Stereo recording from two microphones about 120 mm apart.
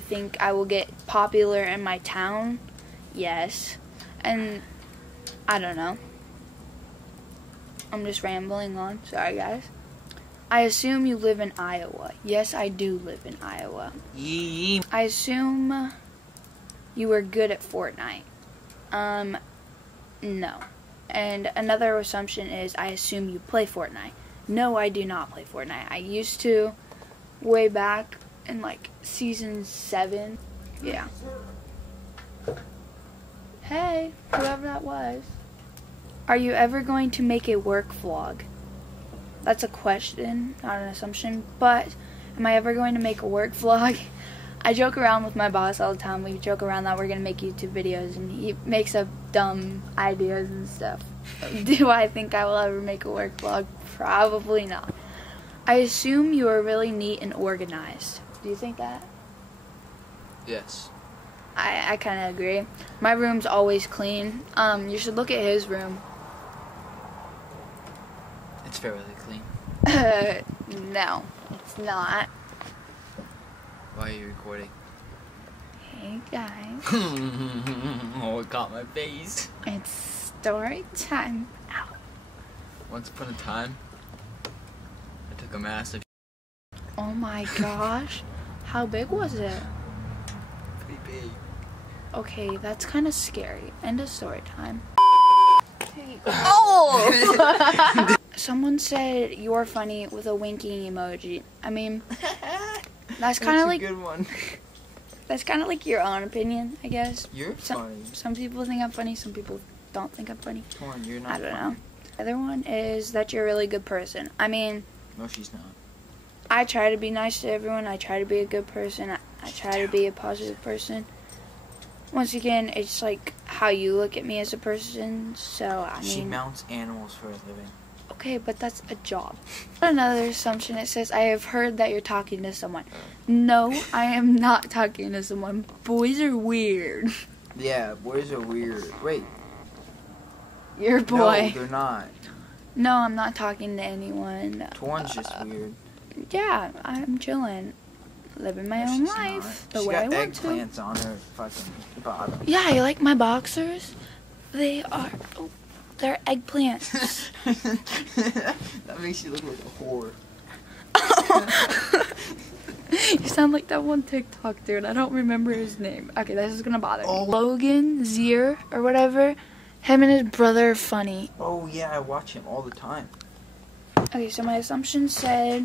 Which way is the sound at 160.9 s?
Centre (ahead or behind).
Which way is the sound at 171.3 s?
5° left (ahead or behind).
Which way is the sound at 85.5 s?
5° left (ahead or behind).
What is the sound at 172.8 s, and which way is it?
Speech, 15° left (ahead or behind).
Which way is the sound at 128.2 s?
5° right (ahead or behind).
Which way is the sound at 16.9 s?
10° right (ahead or behind).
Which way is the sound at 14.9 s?
10° right (ahead or behind).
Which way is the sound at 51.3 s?
Centre (ahead or behind).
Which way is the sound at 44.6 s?
10° right (ahead or behind).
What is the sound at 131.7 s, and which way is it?
A woman's voice, 5° right (ahead or behind).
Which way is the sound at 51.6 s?
10° right (ahead or behind).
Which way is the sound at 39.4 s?
10° right (ahead or behind).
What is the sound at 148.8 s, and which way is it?
A woman's voice, 5° left (ahead or behind).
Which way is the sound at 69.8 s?
10° right (ahead or behind).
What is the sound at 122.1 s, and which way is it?
A woman's voice, 10° right (ahead or behind).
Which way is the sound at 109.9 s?
10° right (ahead or behind).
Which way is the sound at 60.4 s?
Centre (ahead or behind).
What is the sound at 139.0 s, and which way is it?
A woman's voice, centre (ahead or behind).